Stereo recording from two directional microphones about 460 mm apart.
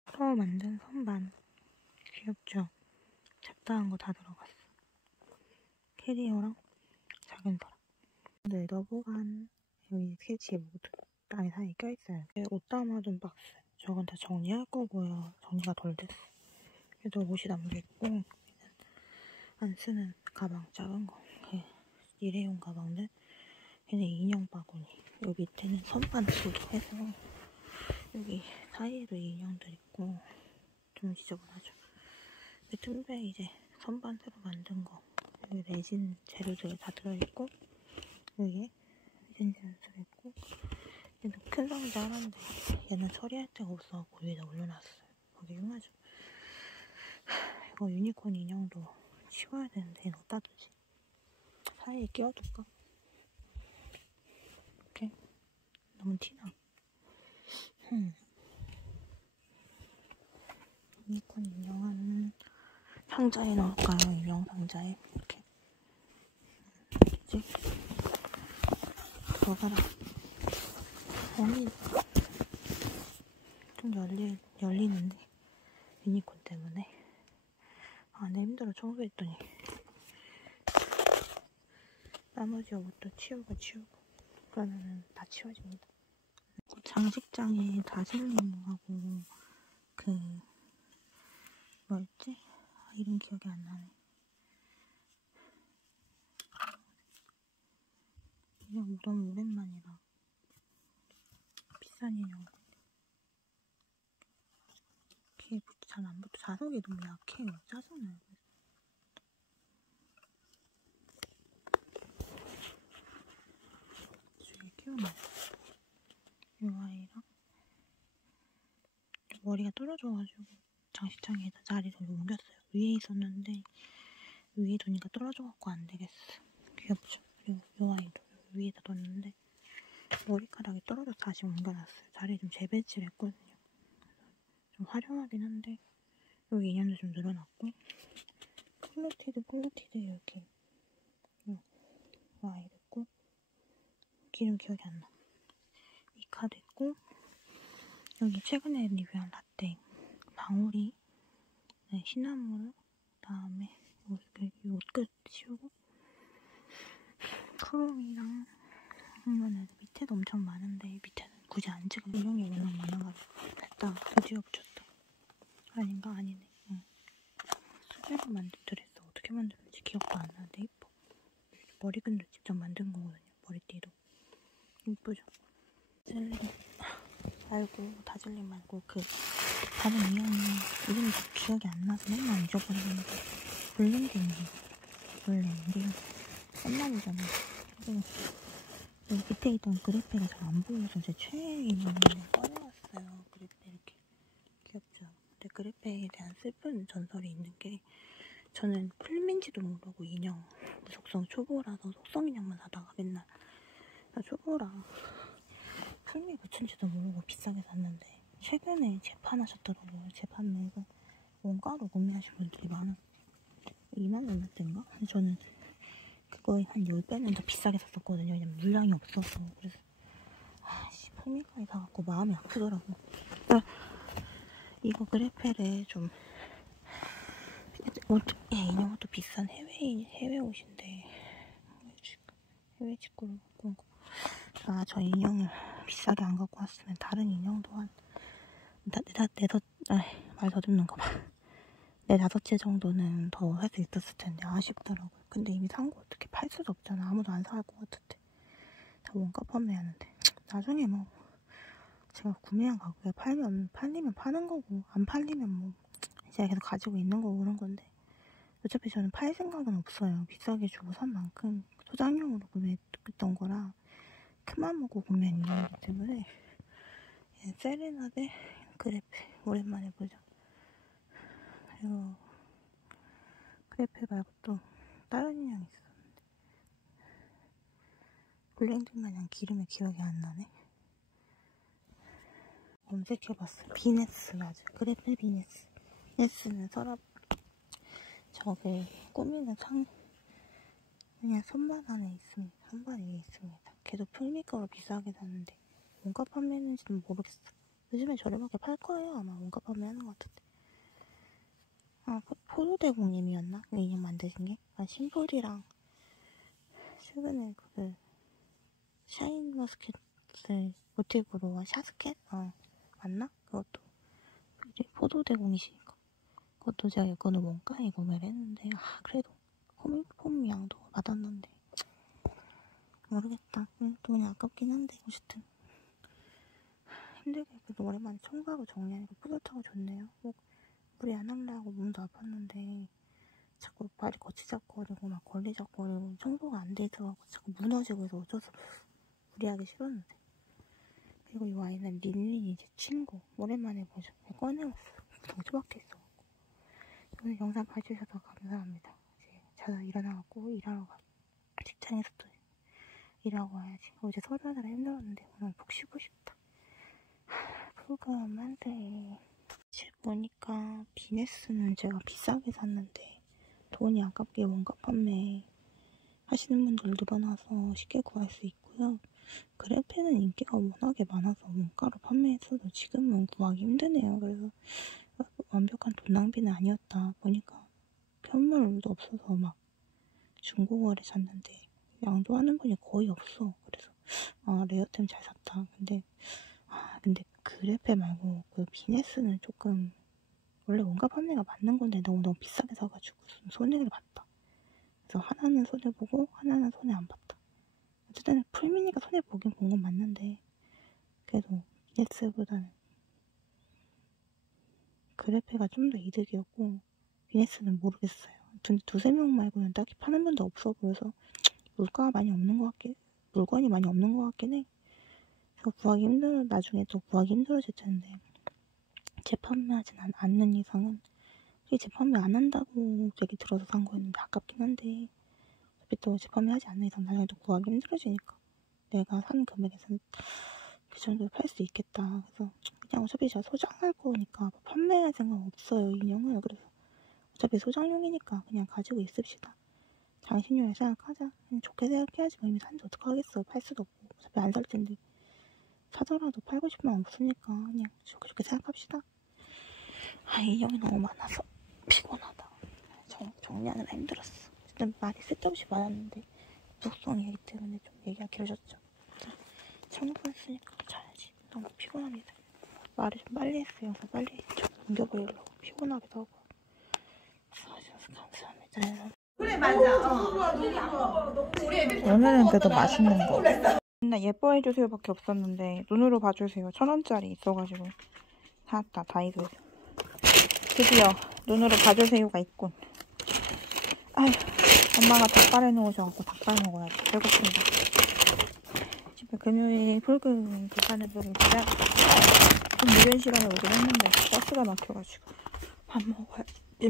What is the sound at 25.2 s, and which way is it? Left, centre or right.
Speech, centre.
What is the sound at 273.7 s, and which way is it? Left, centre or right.
Speech, centre.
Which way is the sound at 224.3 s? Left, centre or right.
Centre.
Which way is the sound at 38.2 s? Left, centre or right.
Centre.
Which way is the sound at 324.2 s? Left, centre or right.
Centre.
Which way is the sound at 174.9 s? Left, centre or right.
Centre.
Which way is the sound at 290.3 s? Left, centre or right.
Centre.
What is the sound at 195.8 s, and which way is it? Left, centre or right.
Speech, centre.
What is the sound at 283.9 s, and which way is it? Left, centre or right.
Speech, centre.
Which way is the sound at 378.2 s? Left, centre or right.
Centre.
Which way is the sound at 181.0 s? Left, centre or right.
Centre.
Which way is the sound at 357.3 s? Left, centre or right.
Centre.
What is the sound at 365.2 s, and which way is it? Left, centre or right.
Speech, right.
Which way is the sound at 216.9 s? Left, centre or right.
Centre.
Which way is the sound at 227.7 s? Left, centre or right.
Centre.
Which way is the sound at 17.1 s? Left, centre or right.
Centre.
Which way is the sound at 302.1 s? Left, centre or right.
Centre.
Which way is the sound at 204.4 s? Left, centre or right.
Centre.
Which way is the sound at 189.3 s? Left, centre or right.
Centre.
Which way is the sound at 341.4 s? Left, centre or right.
Centre.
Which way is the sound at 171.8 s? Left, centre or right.
Centre.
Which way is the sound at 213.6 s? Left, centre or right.
Centre.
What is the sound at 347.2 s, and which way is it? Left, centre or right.
Speech, centre.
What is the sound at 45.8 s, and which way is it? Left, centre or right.
Sniff, centre.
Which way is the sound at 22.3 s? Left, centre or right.
Centre.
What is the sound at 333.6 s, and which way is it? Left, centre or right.
Speech, centre.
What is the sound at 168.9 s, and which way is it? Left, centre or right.
Whispering, centre.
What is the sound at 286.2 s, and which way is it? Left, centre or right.
Speech, centre.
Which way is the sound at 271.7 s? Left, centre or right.
Centre.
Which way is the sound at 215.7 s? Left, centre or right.
Centre.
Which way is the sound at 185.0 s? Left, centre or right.
Centre.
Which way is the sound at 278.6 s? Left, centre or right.
Centre.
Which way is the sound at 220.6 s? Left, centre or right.
Centre.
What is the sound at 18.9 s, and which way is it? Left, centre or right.
Speech, centre.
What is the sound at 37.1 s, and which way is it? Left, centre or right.
Speech, centre.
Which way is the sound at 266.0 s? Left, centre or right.
Centre.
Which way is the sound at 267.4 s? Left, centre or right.
Centre.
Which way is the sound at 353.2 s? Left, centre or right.
Centre.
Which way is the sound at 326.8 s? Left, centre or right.
Centre.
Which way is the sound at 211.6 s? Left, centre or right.
Centre.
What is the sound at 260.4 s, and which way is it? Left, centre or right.
Speech, centre.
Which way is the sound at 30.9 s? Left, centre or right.
Centre.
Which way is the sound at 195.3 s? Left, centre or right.
Centre.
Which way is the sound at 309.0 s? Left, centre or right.
Centre.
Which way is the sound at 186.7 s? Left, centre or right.
Centre.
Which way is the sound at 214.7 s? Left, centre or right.
Centre.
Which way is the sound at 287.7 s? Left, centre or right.
Centre.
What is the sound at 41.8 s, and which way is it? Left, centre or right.
Speech, centre.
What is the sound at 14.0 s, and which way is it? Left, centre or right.
Speech, centre.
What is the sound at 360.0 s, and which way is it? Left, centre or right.
Whispering, centre.